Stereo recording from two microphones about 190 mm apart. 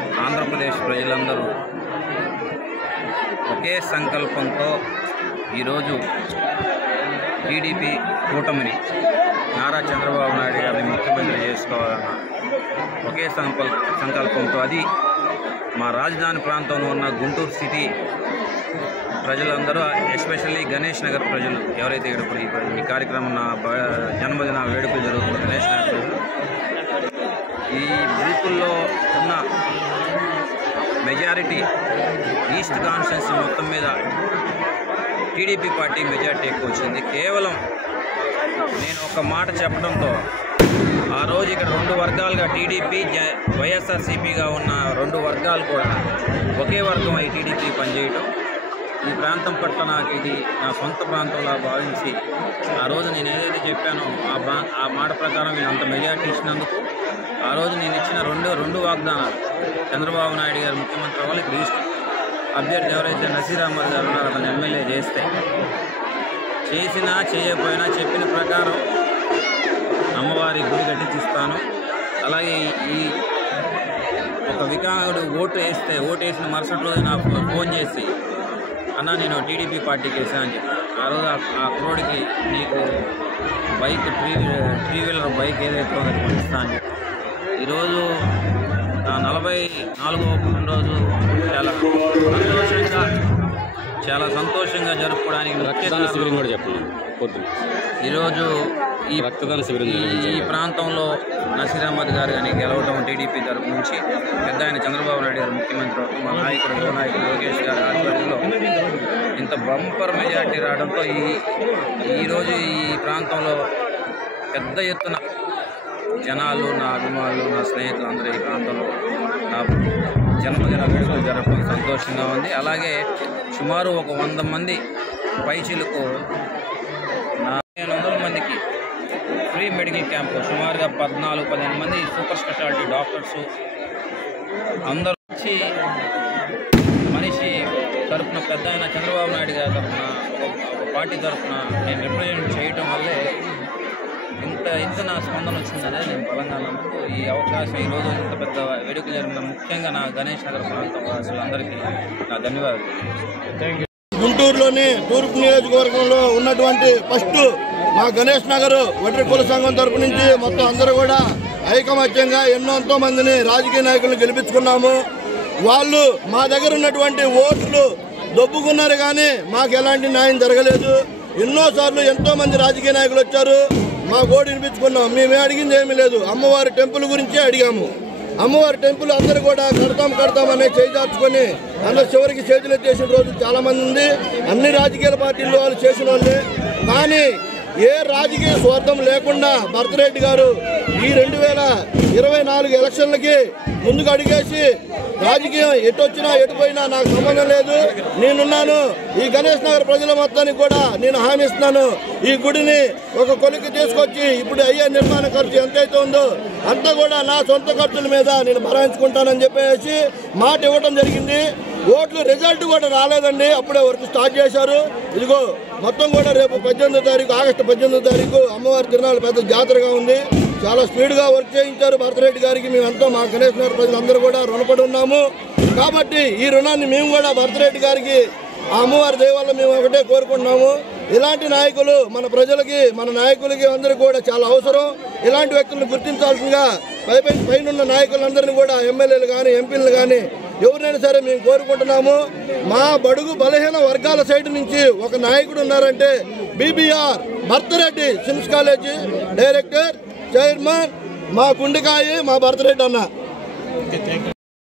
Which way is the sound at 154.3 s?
Centre (ahead or behind).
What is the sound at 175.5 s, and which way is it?
A man's voice, centre (ahead or behind).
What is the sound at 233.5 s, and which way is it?
Speech, centre (ahead or behind).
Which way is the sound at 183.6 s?
Centre (ahead or behind).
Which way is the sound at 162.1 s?
5° right (ahead or behind).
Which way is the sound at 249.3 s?
5° right (ahead or behind).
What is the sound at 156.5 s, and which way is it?
A man's voice, 25° left (ahead or behind).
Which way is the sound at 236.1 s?
5° right (ahead or behind).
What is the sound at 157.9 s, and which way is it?
A man's voice, 5° right (ahead or behind).